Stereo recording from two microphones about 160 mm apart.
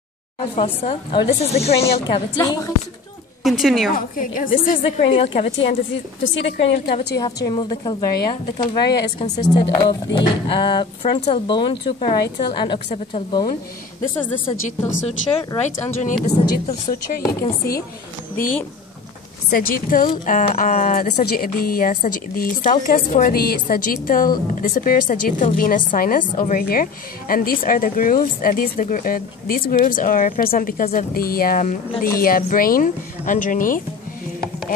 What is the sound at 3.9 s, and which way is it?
A woman's voice, 55° left (ahead or behind).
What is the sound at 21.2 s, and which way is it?
A woman's voice, 65° left (ahead or behind).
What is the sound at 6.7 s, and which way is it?
A woman's voice, 40° left (ahead or behind).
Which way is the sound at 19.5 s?
60° left (ahead or behind).